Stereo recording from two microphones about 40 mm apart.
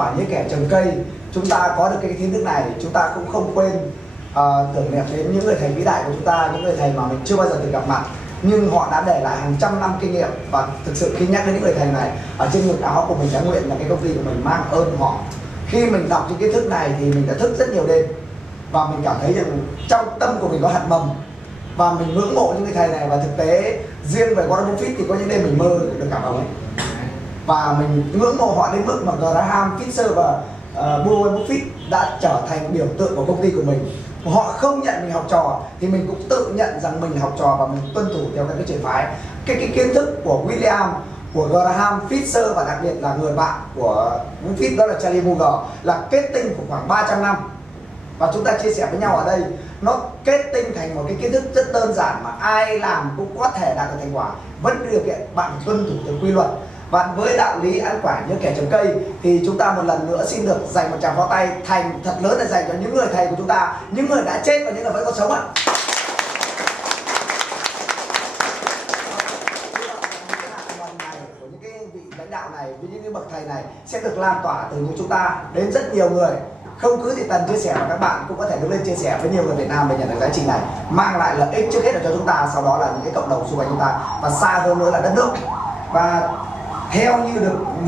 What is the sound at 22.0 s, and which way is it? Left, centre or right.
Speech, centre.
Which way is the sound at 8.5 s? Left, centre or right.
Left.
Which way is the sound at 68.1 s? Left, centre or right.
Centre.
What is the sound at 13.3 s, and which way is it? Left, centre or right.
Speech, centre.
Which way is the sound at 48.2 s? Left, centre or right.
Centre.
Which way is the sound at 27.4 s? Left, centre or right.
Centre.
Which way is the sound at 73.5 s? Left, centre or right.
Centre.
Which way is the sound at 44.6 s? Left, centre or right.
Centre.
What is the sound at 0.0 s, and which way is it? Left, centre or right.
Speech, centre.